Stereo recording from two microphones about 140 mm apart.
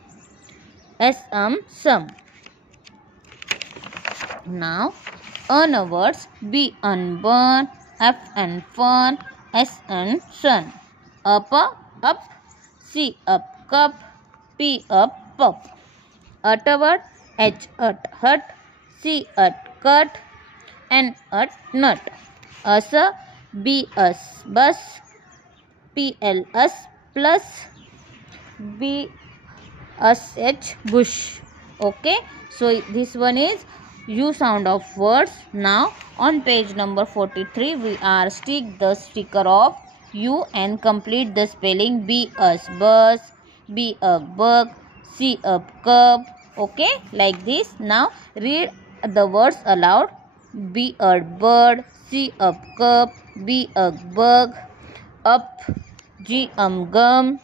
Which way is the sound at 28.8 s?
35° right (ahead or behind).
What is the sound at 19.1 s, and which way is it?
A woman's voice, 30° right (ahead or behind).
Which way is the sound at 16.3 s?
30° right (ahead or behind).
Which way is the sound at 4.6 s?
35° right (ahead or behind).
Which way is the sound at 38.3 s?
40° right (ahead or behind).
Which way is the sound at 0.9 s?
40° right (ahead or behind).